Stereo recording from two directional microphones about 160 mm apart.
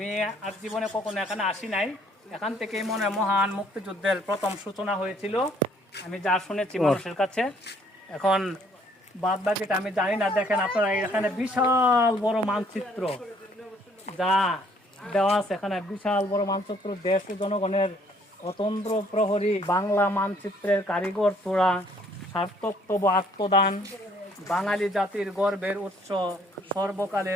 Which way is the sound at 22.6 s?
15° left (ahead or behind).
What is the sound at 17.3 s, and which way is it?
Speech, 40° left (ahead or behind).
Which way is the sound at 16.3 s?
20° left (ahead or behind).